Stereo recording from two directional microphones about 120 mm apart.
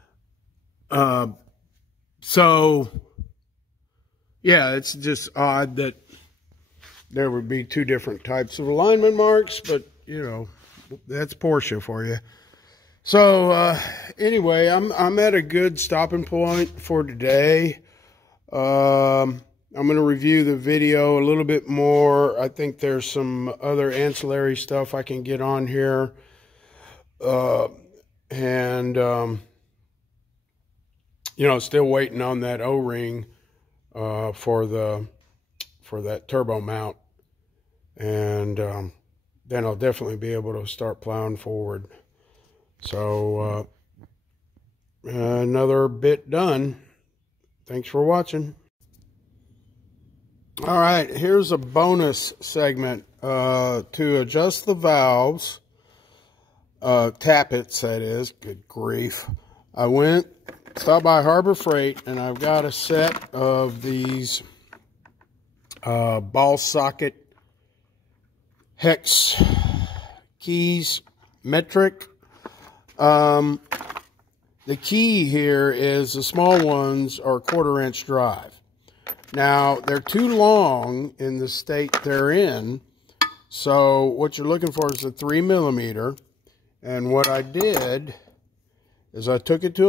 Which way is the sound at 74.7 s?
45° left (ahead or behind).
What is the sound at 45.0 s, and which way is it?
Speech, centre (ahead or behind).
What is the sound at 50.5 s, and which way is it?
Speech, 15° left (ahead or behind).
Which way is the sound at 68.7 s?
35° left (ahead or behind).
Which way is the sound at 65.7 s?
25° left (ahead or behind).